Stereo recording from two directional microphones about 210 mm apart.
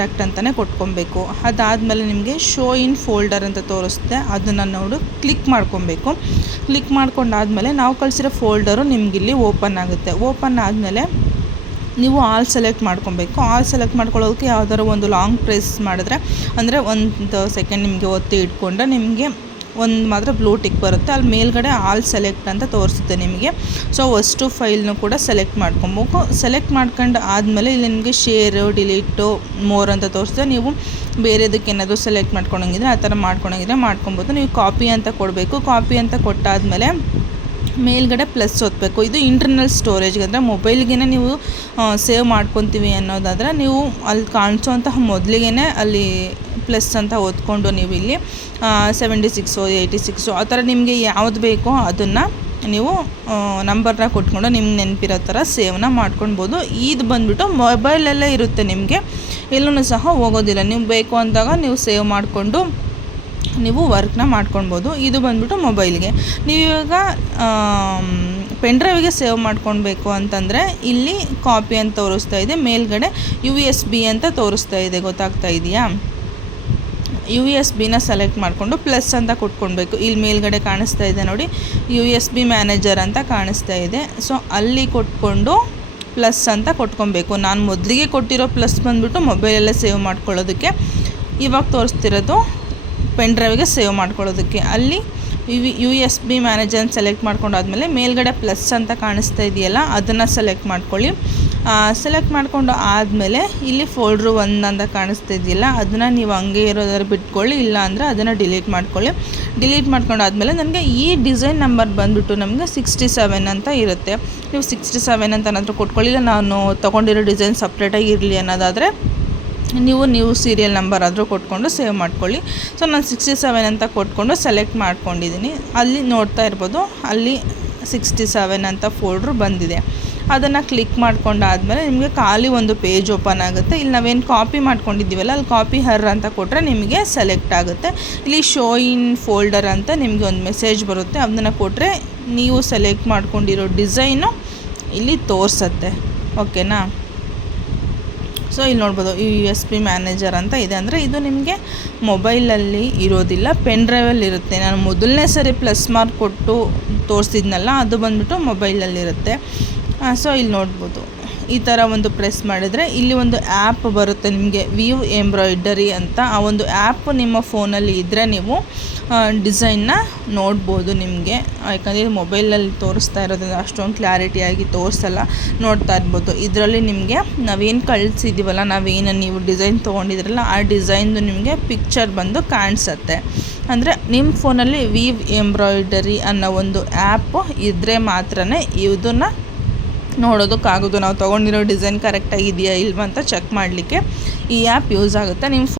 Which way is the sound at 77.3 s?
5° right (ahead or behind).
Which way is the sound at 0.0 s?
10° right (ahead or behind).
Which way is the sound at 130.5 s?
5° right (ahead or behind).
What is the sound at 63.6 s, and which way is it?
Speech, 5° right (ahead or behind).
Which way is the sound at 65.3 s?
10° right (ahead or behind).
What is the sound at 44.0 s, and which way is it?
Speech, 10° right (ahead or behind).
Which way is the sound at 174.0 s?
15° right (ahead or behind).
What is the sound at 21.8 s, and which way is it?
Speech, 10° right (ahead or behind).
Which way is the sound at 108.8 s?
10° right (ahead or behind).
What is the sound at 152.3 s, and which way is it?
Speech, 10° right (ahead or behind).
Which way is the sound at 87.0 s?
5° right (ahead or behind).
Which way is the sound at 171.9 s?
25° right (ahead or behind).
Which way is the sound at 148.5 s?
10° right (ahead or behind).